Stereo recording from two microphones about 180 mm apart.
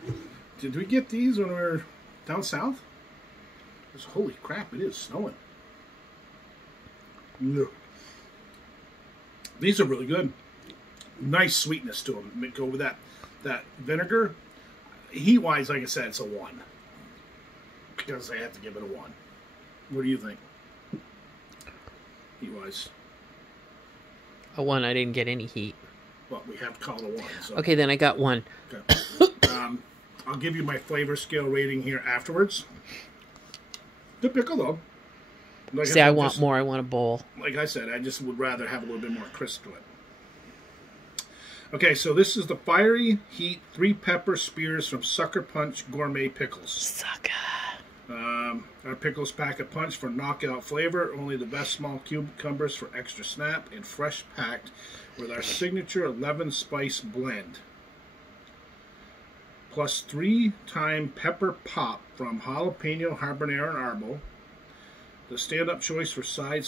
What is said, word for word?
Did we get these when we were down south? Just, holy crap, it is snowing. No. These are really good. Nice sweetness to them. Go with that, that vinegar. Heat-wise, like I said, it's a one. Because I have to give it a one. What do you think? Heat-wise. A one. I didn't get any heat. Well, we have to call it a one. So. Okay, then I got one. Okay. um, I'll give you my flavor scale rating here afterwards. Good pickle, though. Like See, I, I want just, more. I want a bowl. Like I said, I just would rather have a little bit more crisp to it. Okay, so this is the Fiery Heat Three Pepper Spears from Sucker Punch Gourmet Pickles. Sucker. Um, our pickles pack a punch for knockout flavor. Only the best small cucumbers for extra snap, and fresh packed with our signature eleven spice blend. Plus three-time pepper pop from jalapeno, habanero, and arbol. The stand-up choice for side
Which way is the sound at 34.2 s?
Centre (ahead or behind).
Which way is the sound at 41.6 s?
Centre (ahead or behind).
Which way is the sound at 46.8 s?
Centre (ahead or behind).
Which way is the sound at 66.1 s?
25° left (ahead or behind).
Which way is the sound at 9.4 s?
5° left (ahead or behind).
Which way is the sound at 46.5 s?
30° left (ahead or behind).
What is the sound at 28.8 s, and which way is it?
Cough, 20° right (ahead or behind).